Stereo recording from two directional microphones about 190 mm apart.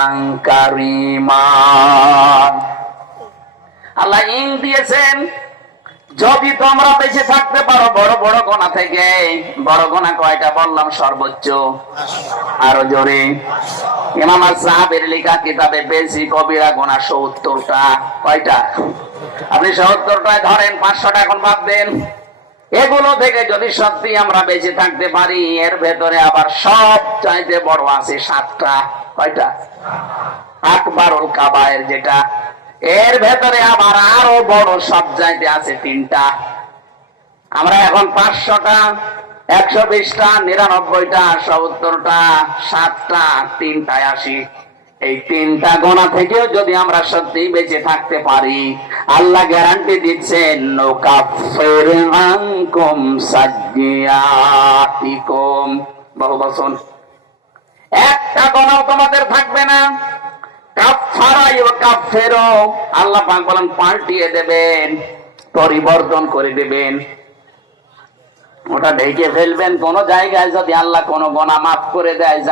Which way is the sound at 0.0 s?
25° right (ahead or behind).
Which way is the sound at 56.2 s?
25° right (ahead or behind).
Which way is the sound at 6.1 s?
25° right (ahead or behind).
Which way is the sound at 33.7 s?
30° right (ahead or behind).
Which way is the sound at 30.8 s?
30° right (ahead or behind).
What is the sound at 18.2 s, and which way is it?
A man's voice, 25° right (ahead or behind).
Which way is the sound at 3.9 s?
25° right (ahead or behind).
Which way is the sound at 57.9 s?
25° right (ahead or behind).